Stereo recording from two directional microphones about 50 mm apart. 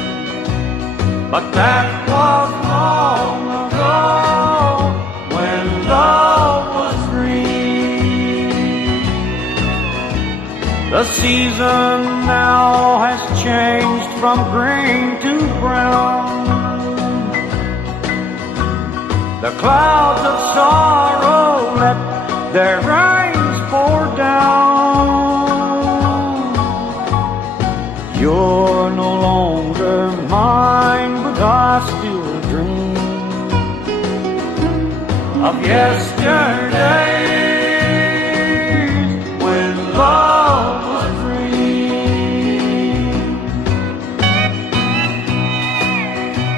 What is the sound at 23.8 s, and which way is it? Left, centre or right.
Music, right.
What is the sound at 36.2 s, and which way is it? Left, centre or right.
Music, right.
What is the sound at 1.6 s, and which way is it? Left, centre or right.
Music, centre.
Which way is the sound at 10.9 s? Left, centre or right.
Right.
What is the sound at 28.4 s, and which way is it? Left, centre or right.
Music, right.